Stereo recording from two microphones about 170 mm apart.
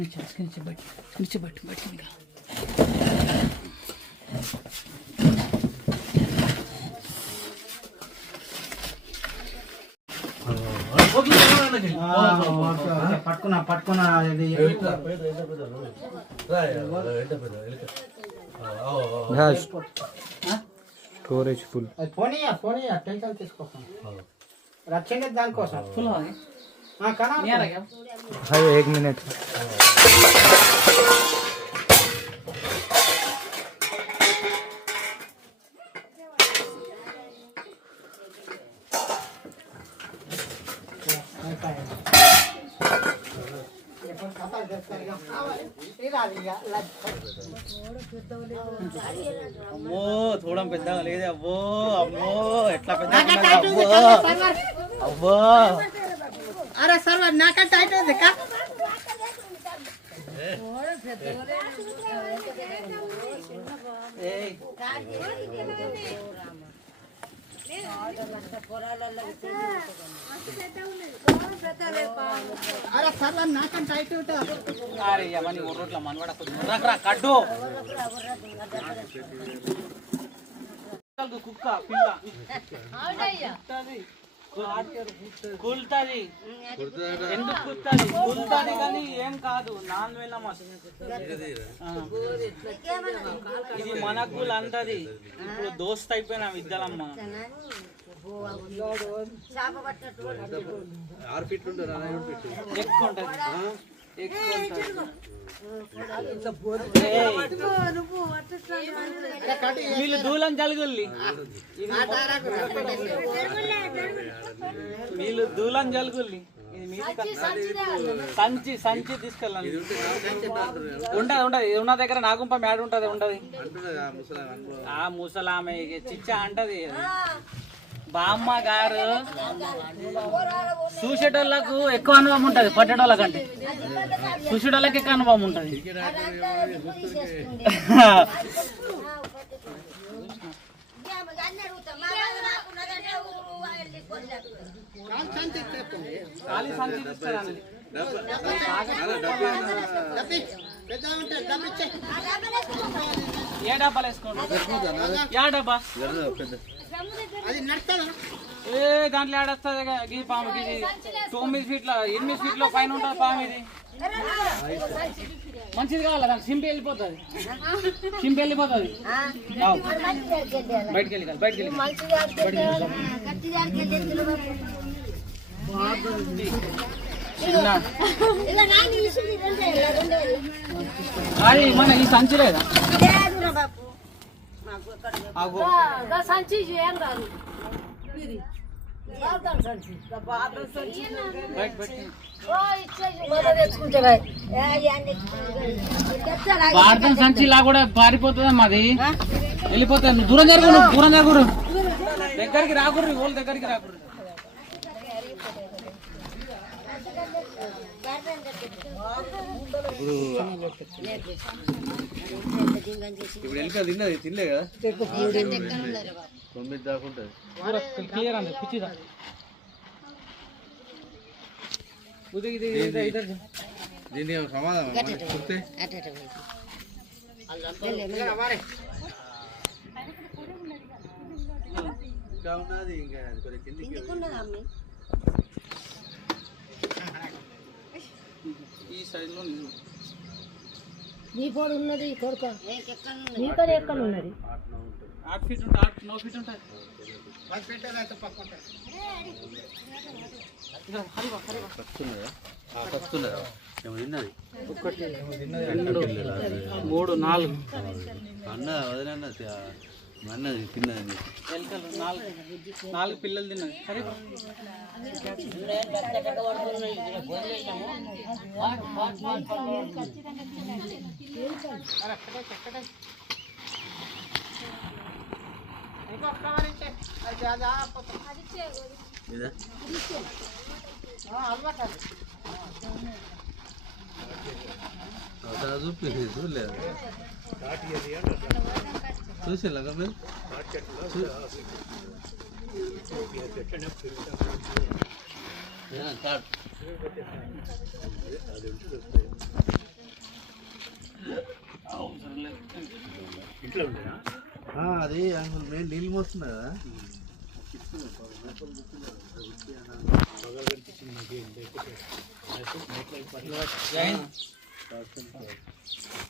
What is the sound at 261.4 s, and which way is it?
Speech, centre (ahead or behind).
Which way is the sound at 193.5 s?
15° right (ahead or behind).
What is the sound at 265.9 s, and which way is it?
Speech, 35° right (ahead or behind).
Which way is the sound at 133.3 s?
90° right.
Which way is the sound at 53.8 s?
Centre (ahead or behind).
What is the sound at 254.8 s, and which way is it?
Speech, 15° right (ahead or behind).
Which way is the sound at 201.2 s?
20° right (ahead or behind).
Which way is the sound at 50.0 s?
Centre (ahead or behind).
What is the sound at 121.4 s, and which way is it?
Speech, 30° right (ahead or behind).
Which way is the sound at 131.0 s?
10° right (ahead or behind).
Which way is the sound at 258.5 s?
25° right (ahead or behind).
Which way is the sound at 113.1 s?
90° right.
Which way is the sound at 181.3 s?
15° left (ahead or behind).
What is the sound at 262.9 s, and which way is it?
Speech, 10° right (ahead or behind).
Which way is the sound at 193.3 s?
40° right (ahead or behind).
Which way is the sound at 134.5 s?
Centre (ahead or behind).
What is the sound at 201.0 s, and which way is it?
Speech, 35° right (ahead or behind).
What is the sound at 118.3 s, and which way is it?
Speech, 30° right (ahead or behind).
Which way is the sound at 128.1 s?
10° right (ahead or behind).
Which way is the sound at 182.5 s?
5° left (ahead or behind).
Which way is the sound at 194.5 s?
35° right (ahead or behind).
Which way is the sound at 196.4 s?
25° right (ahead or behind).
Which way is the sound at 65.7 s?
55° right (ahead or behind).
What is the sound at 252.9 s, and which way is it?
Speech, 25° right (ahead or behind).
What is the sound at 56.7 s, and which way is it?
A woman's voice, 70° left (ahead or behind).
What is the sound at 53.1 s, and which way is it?
Speech, 45° right (ahead or behind).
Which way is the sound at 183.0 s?
10° right (ahead or behind).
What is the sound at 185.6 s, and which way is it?
A woman's voice, 15° right (ahead or behind).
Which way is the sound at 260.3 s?
30° right (ahead or behind).